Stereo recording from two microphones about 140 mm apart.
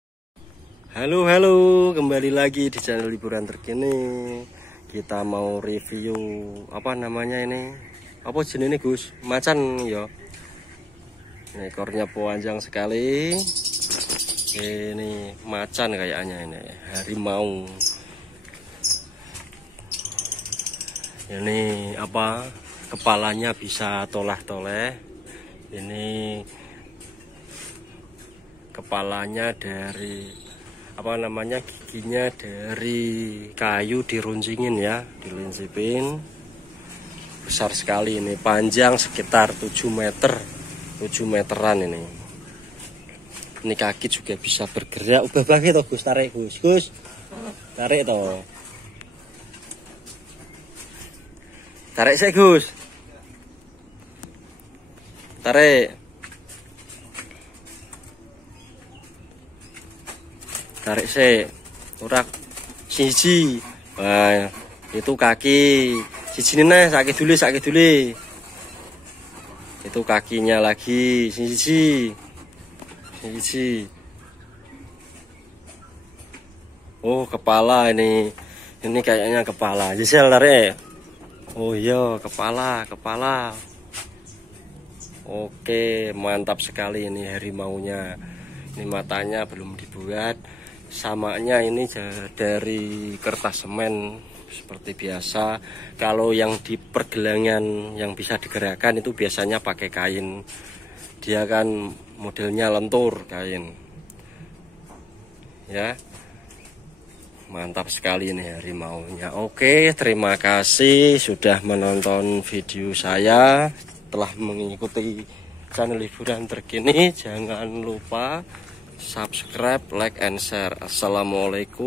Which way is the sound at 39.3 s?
15° right (ahead or behind).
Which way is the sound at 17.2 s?
35° right (ahead or behind).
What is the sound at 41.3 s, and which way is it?
Speech, centre (ahead or behind).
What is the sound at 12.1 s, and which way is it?
Speech, 10° left (ahead or behind).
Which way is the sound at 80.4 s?
10° right (ahead or behind).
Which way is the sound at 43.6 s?
25° right (ahead or behind).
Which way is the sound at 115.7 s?
10° right (ahead or behind).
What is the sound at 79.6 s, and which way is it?
Speech, 15° right (ahead or behind).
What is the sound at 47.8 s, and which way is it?
Speech, 90° right.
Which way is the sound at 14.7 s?
5° right (ahead or behind).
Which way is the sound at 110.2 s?
Centre (ahead or behind).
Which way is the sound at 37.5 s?
25° right (ahead or behind).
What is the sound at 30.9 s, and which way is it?
Speech, 15° right (ahead or behind).